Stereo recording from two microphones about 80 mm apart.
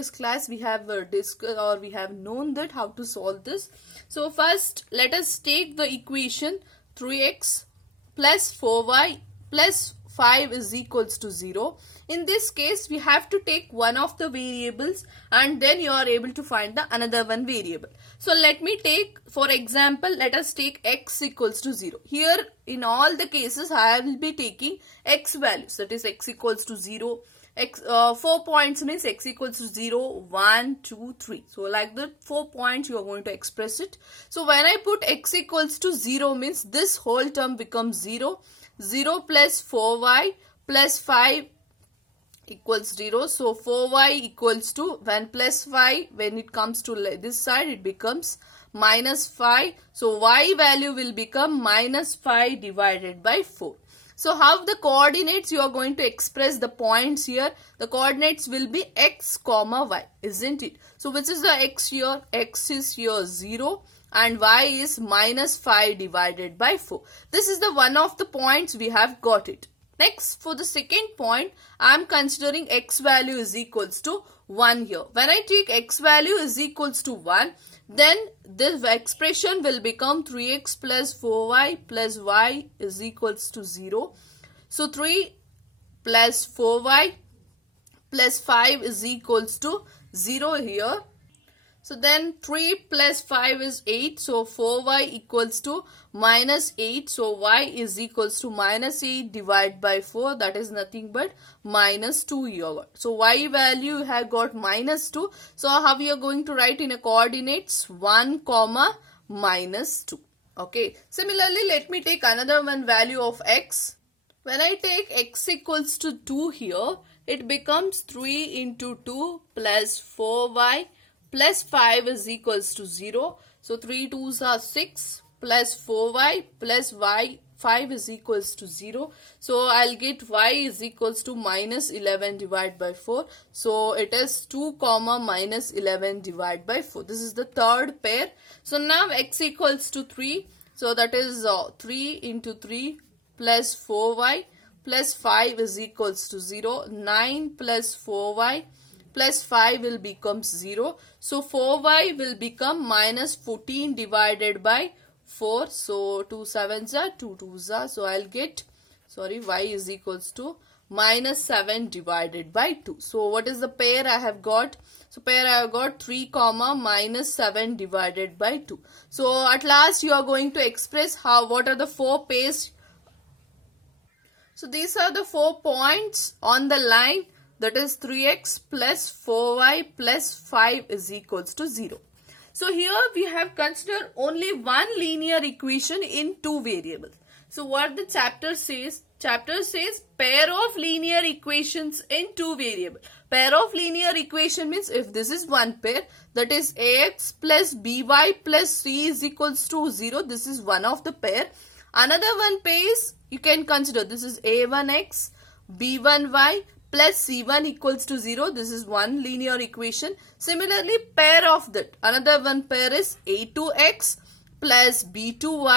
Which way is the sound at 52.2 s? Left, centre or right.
Left.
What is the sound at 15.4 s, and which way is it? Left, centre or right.
Speech, left.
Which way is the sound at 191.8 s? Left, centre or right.
Left.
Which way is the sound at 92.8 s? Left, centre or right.
Left.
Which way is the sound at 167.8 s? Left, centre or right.
Left.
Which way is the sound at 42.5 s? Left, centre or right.
Left.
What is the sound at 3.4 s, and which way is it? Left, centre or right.
Speech, left.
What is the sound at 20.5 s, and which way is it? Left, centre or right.
A woman's voice, left.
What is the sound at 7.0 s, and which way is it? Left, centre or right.
A woman's voice, left.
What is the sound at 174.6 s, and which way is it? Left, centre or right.
Speech, left.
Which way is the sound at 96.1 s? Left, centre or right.
Left.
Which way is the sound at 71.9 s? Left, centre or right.
Left.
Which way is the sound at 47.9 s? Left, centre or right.
Left.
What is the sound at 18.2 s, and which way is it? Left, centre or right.
Speech, left.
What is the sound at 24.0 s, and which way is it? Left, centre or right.
A woman's voice, left.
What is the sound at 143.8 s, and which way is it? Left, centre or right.
A woman's voice, left.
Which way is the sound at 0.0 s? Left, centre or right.
Left.